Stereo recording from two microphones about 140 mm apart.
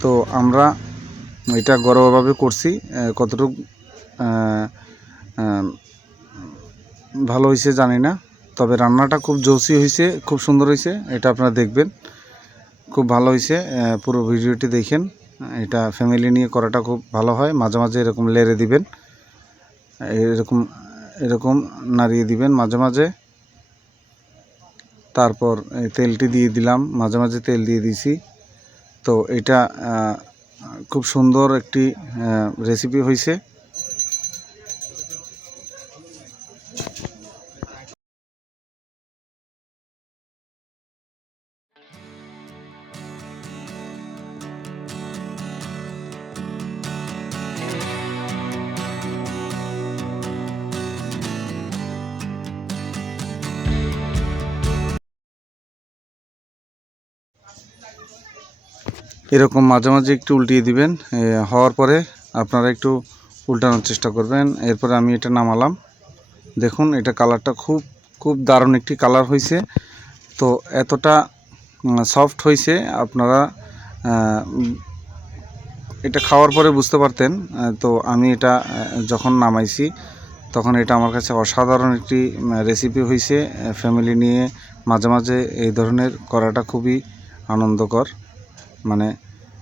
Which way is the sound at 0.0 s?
20° right (ahead or behind).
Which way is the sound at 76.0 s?
10° right (ahead or behind).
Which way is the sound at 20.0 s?
15° right (ahead or behind).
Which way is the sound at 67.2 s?
5° right (ahead or behind).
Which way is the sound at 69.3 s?
20° right (ahead or behind).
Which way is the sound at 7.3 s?
15° right (ahead or behind).